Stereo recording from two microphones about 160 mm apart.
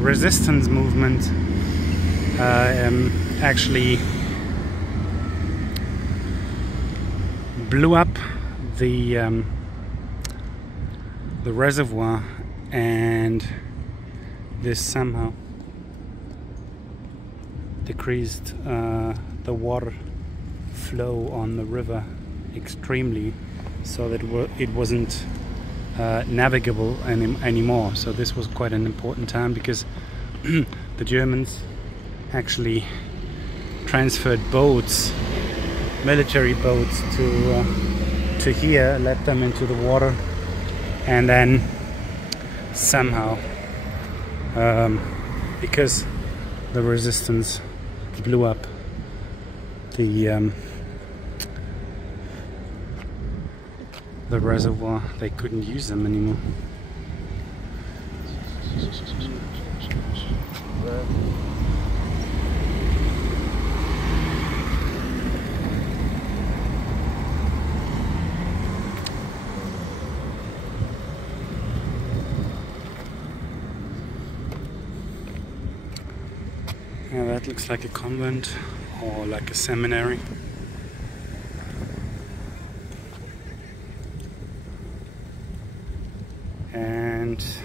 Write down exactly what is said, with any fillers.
resistance movement uh, um, actually blew up the um, the reservoir, and this somehow decreased uh, the water flow on the river extremely, so that it wasn't uh, navigable any anymore. So this was quite an important time, because the Germans actually transferred boats, military boats, to uh, to here, let them into the water, and then somehow, um, because the resistance blew up the um, the reservoir, they couldn't use them anymore. Yeah, that looks like a convent or like a seminary. And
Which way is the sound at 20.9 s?
5° right (ahead or behind).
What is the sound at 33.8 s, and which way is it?
Speech, 5° right (ahead or behind).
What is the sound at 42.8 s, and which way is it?
Speech, 10° left (ahead or behind).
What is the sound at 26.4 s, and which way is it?
Speech, 10° left (ahead or behind).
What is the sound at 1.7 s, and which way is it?
Vehicle, 60° left (ahead or behind).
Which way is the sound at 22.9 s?
5° right (ahead or behind).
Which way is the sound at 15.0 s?
20° right (ahead or behind).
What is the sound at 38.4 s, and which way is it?
Speech, 15° left (ahead or behind).